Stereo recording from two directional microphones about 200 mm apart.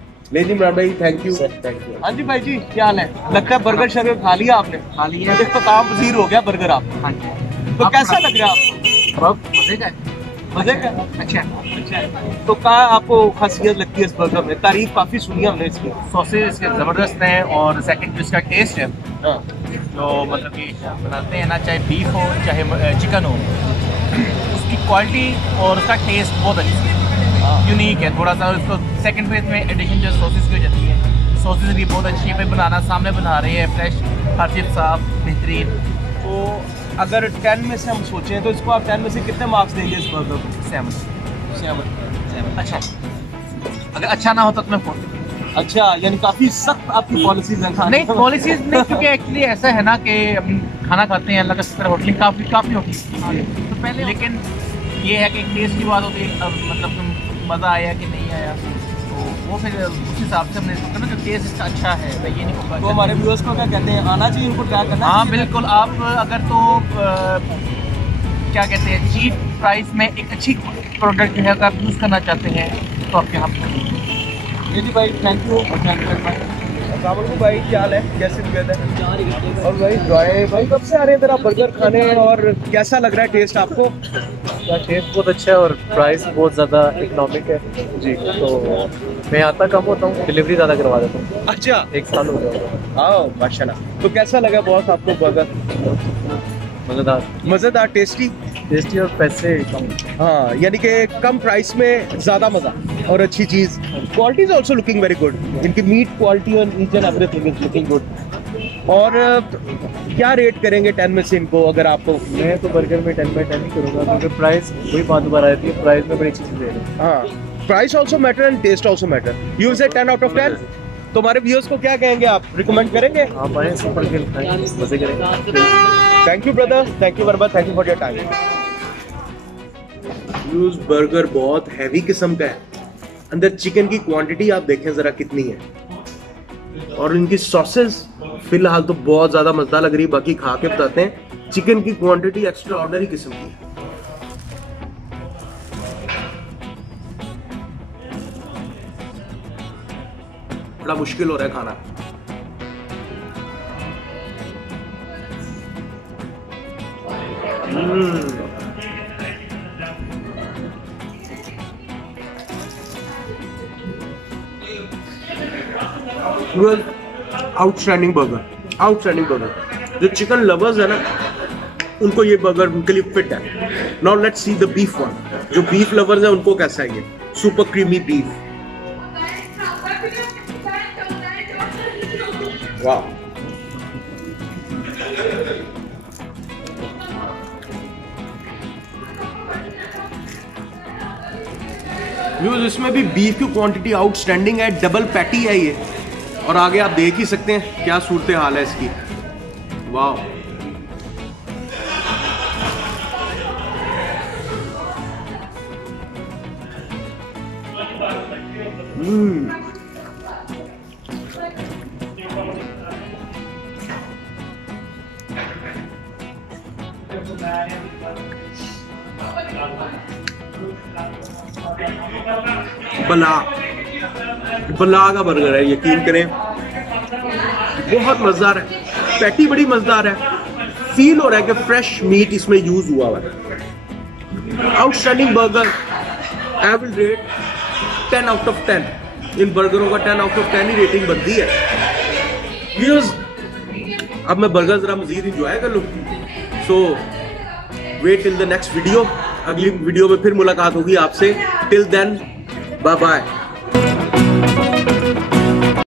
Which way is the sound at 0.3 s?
5° right (ahead or behind).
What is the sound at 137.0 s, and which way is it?
Speech, 5° left (ahead or behind).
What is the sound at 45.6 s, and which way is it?
Speech, 25° right (ahead or behind).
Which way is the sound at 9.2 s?
15° left (ahead or behind).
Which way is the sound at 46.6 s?
15° right (ahead or behind).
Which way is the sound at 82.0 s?
45° right (ahead or behind).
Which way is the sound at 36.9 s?
Centre (ahead or behind).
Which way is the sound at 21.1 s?
Centre (ahead or behind).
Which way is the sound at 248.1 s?
Centre (ahead or behind).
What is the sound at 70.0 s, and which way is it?
Speech, centre (ahead or behind).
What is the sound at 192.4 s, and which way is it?
A man's voice, 5° right (ahead or behind).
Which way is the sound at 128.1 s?
55° right (ahead or behind).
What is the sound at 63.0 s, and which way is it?
Speech, 15° right (ahead or behind).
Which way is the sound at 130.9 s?
5° right (ahead or behind).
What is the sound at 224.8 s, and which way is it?
A man's voice, 5° right (ahead or behind).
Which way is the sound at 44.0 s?
5° right (ahead or behind).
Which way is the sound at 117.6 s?
55° right (ahead or behind).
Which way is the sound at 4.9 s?
15° left (ahead or behind).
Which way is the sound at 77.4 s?
Centre (ahead or behind).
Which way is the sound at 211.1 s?
Centre (ahead or behind).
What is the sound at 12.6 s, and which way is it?
Speech, 5° right (ahead or behind).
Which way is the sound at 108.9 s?
55° right (ahead or behind).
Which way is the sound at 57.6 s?
5° left (ahead or behind).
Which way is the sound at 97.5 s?
55° right (ahead or behind).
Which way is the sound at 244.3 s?
Centre (ahead or behind).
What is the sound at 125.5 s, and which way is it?
Speech, 50° right (ahead or behind).